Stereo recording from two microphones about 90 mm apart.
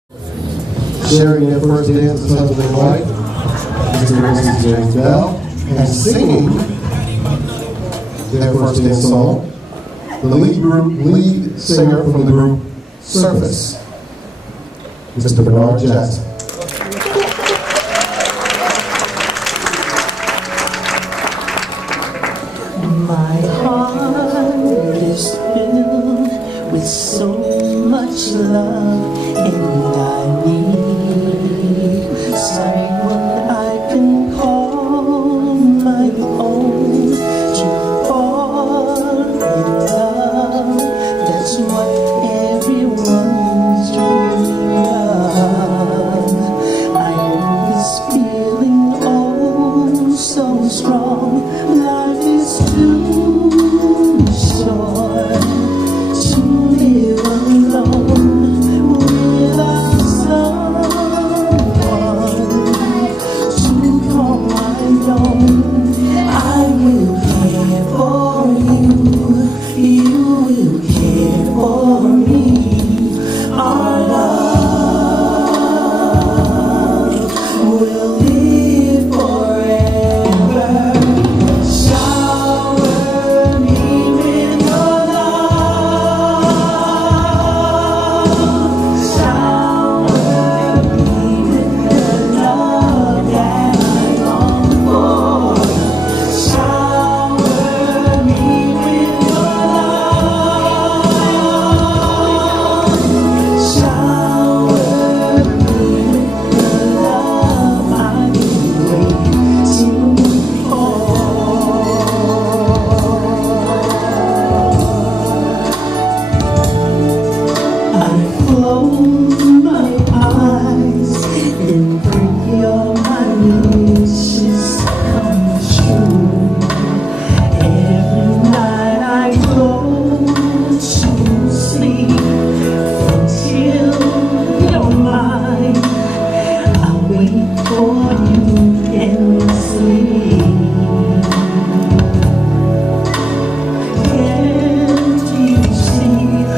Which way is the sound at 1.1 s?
40° right (ahead or behind).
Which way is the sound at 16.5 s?
Centre (ahead or behind).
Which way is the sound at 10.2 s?
Centre (ahead or behind).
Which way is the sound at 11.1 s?
40° right (ahead or behind).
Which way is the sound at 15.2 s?
40° right (ahead or behind).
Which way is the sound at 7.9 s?
40° right (ahead or behind).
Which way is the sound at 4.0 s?
5° left (ahead or behind).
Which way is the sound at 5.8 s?
25° right (ahead or behind).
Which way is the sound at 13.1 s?
40° right (ahead or behind).